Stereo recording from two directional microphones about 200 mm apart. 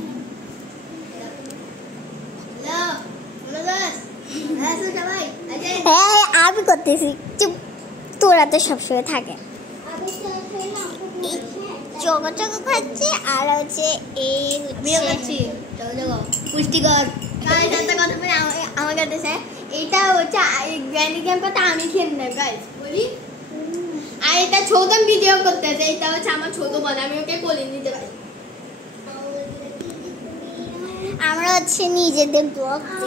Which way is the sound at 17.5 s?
60° left (ahead or behind).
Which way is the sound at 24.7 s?
15° right (ahead or behind).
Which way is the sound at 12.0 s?
5° right (ahead or behind).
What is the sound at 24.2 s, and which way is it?
A woman's voice, 30° right (ahead or behind).